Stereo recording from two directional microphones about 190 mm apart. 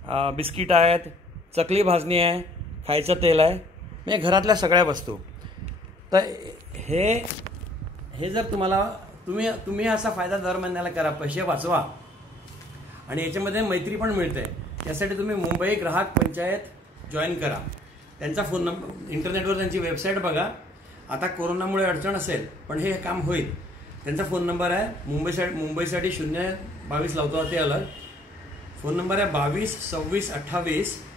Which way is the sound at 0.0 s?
30° right (ahead or behind).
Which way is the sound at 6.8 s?
35° right (ahead or behind).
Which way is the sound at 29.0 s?
10° right (ahead or behind).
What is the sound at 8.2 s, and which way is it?
A man's voice, 25° right (ahead or behind).